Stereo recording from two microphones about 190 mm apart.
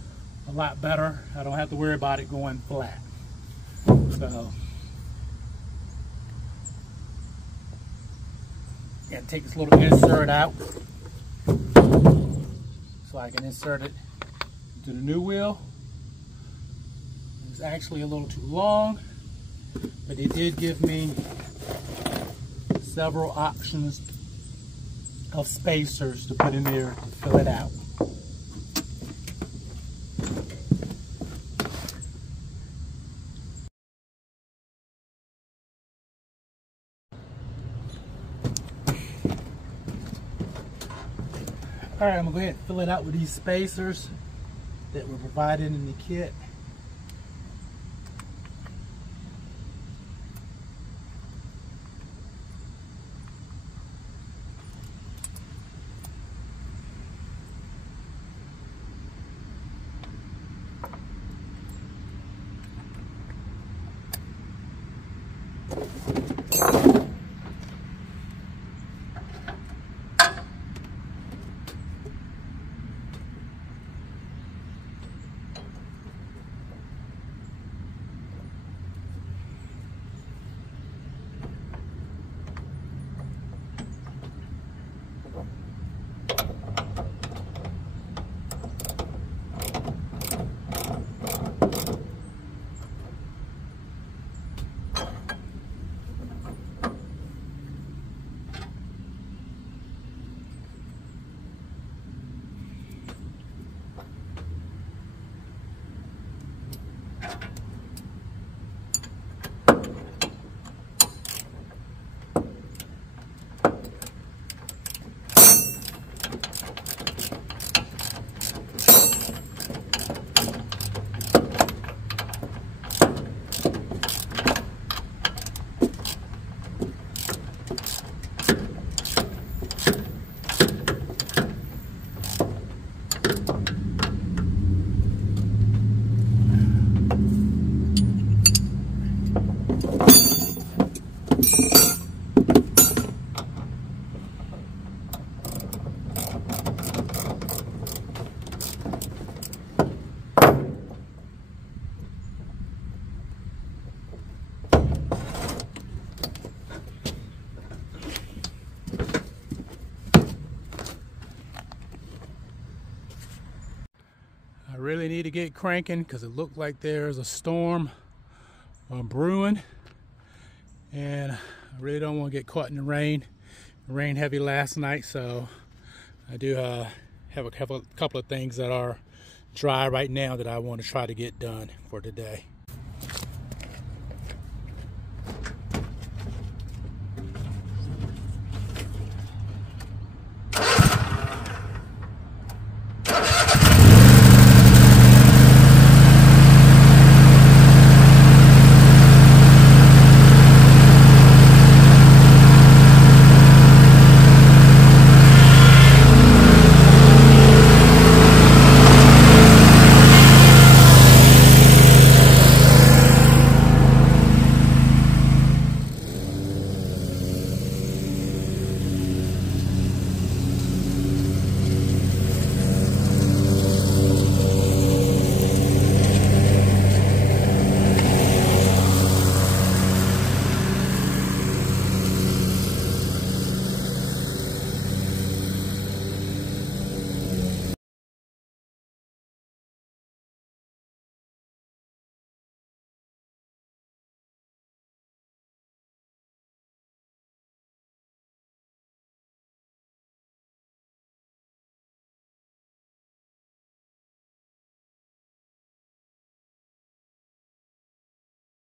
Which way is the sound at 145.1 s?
10° right (ahead or behind).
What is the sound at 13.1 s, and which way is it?
A man's voice, 10° right (ahead or behind).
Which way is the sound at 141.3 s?
35° right (ahead or behind).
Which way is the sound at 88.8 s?
10° right (ahead or behind).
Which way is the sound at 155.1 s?
15° right (ahead or behind).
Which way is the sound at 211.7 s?
35° right (ahead or behind).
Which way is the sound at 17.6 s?
20° right (ahead or behind).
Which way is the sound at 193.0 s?
5° left (ahead or behind).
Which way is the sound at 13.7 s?
15° right (ahead or behind).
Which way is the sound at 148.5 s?
10° right (ahead or behind).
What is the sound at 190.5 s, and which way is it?
Engine starting, 5° left (ahead or behind).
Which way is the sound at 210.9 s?
25° right (ahead or behind).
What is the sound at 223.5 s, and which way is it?
Music, 20° left (ahead or behind).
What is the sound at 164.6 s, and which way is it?
Speech, centre (ahead or behind).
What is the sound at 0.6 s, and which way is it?
A man's voice, 15° right (ahead or behind).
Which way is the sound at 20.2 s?
15° right (ahead or behind).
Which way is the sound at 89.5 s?
10° right (ahead or behind).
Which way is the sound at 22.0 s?
10° right (ahead or behind).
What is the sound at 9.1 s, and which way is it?
A man's voice, 15° right (ahead or behind).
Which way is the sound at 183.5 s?
45° right (ahead or behind).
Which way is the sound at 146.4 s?
10° right (ahead or behind).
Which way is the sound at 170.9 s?
Centre (ahead or behind).